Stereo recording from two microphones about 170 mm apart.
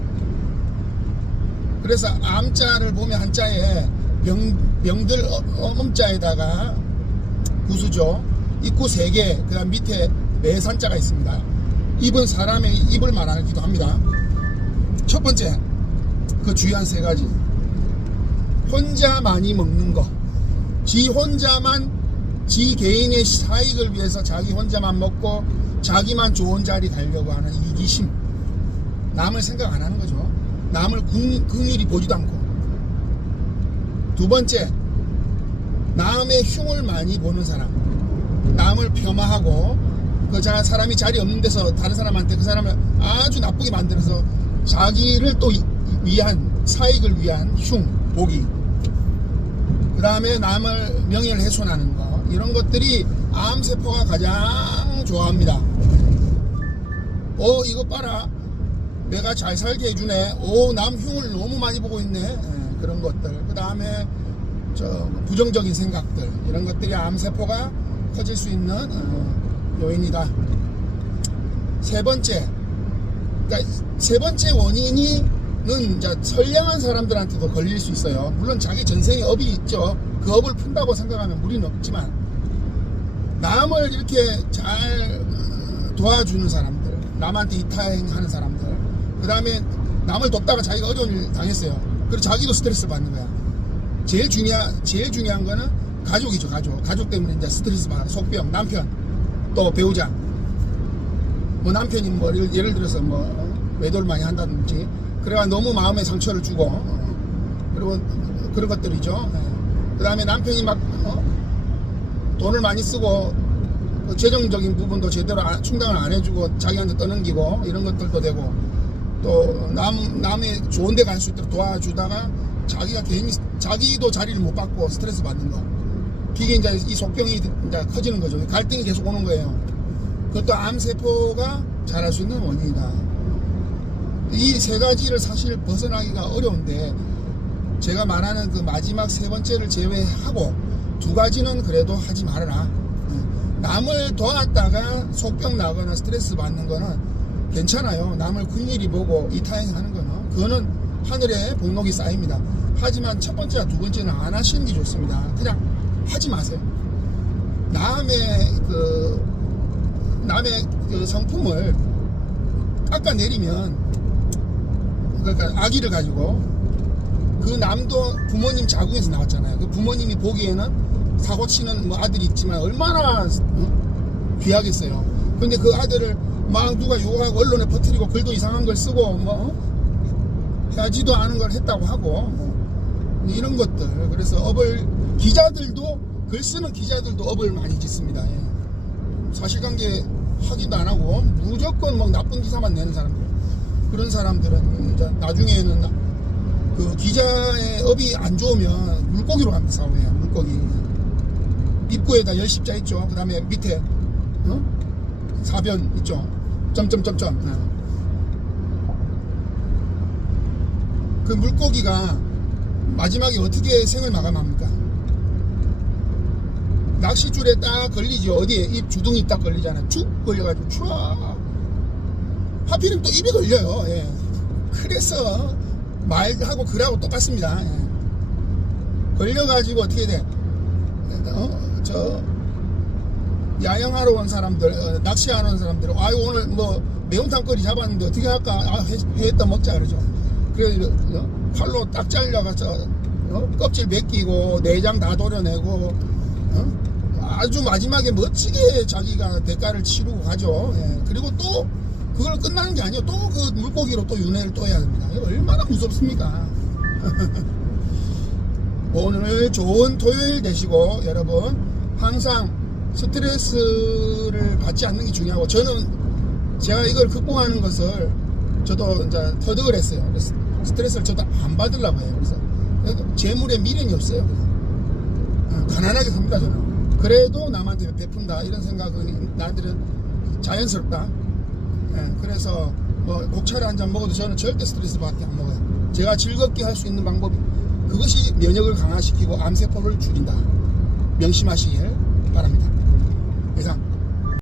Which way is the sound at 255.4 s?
35° left (ahead or behind).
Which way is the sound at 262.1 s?
30° left (ahead or behind).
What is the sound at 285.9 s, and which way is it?
Speech, 40° left (ahead or behind).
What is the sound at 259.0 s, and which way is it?
Speech, 30° left (ahead or behind).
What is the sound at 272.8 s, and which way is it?
Speech, 35° left (ahead or behind).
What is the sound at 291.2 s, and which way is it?
Speech, 35° left (ahead or behind).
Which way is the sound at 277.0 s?
35° left (ahead or behind).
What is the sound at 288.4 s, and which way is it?
Speech, 35° left (ahead or behind).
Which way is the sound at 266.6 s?
35° left (ahead or behind).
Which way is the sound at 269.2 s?
35° left (ahead or behind).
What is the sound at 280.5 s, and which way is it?
Speech, 35° left (ahead or behind).